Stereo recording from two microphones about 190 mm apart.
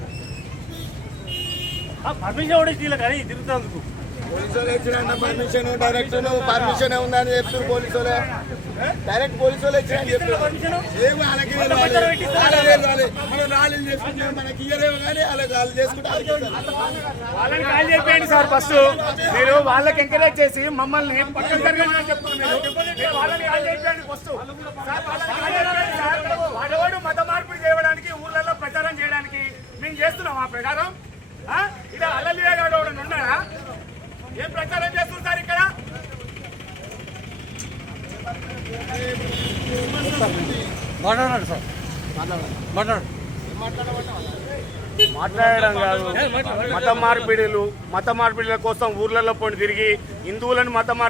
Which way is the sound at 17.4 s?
60° left (ahead or behind).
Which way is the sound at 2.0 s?
5° right (ahead or behind).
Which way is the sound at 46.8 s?
5° right (ahead or behind).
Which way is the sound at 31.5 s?
5° right (ahead or behind).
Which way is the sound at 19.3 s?
5° right (ahead or behind).